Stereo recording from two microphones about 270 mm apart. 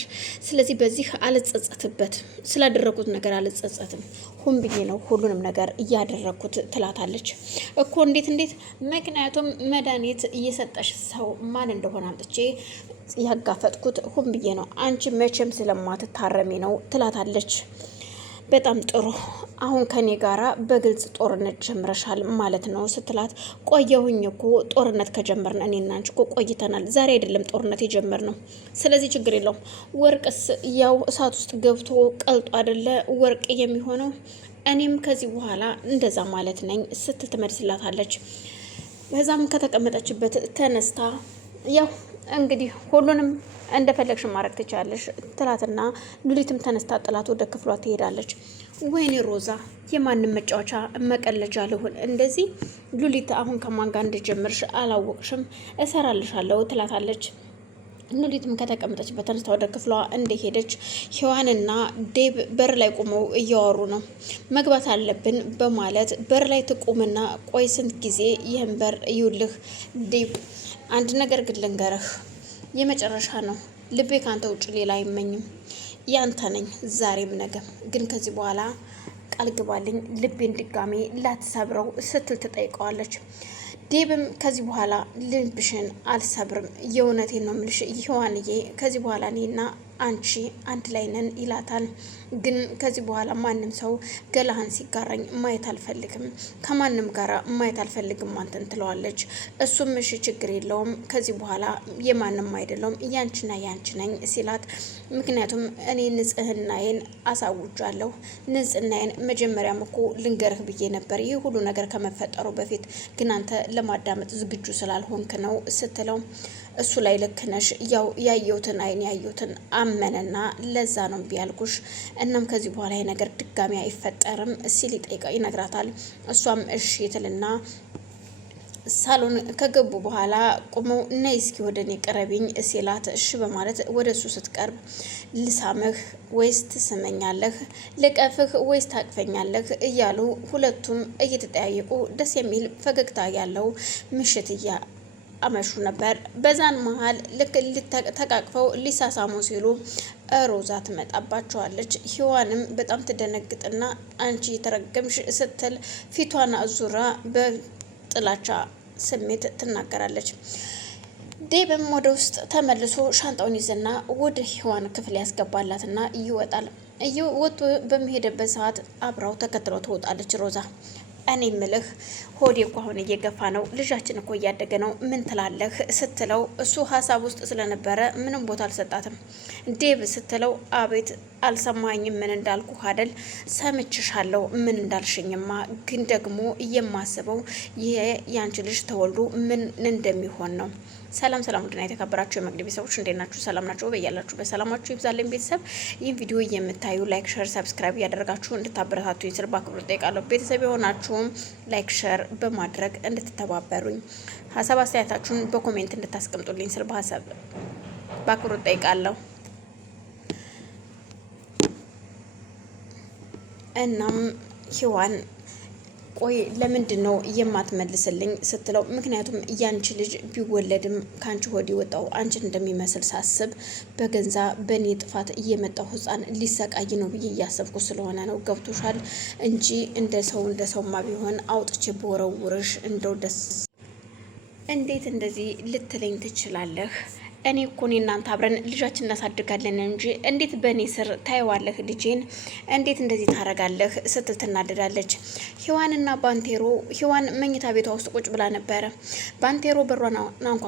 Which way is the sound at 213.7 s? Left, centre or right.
Centre.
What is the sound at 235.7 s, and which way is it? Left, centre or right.
A woman's voice, centre.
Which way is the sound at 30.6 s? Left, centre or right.
Centre.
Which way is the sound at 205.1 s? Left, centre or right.
Centre.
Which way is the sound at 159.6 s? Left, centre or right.
Centre.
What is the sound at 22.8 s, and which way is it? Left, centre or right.
A woman's voice, right.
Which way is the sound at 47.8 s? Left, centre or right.
Centre.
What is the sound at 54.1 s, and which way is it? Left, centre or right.
A woman's voice, centre.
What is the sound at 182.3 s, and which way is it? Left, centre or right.
A woman's voice, centre.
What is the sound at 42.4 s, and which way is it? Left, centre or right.
A woman's voice, centre.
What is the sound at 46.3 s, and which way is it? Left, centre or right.
A woman's voice, centre.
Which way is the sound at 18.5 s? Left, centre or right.
Right.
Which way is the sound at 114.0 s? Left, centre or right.
Centre.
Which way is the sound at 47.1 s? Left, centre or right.
Centre.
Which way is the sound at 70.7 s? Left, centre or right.
Centre.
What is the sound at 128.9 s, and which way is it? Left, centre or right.
A woman's voice, centre.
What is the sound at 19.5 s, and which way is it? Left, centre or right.
A woman's voice, centre.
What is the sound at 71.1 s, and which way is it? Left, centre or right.
A woman's voice, centre.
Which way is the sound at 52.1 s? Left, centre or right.
Right.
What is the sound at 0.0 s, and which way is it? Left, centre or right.
A woman's voice, right.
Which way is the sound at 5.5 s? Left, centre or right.
Centre.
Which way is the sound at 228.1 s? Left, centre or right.
Centre.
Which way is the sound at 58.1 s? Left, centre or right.
Centre.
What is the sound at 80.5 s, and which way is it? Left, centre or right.
A woman's voice, centre.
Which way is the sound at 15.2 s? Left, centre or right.
Centre.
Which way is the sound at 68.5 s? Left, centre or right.
Centre.